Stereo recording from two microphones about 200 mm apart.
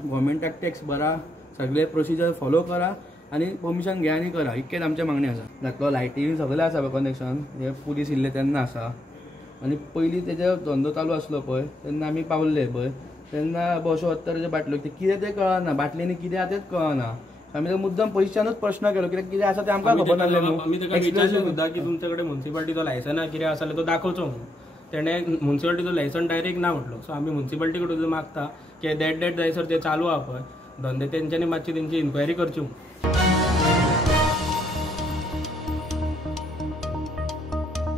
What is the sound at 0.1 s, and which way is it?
A man's voice, 10° left (ahead or behind).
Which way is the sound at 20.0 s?
35° left (ahead or behind).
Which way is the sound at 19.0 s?
5° right (ahead or behind).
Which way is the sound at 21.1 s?
20° left (ahead or behind).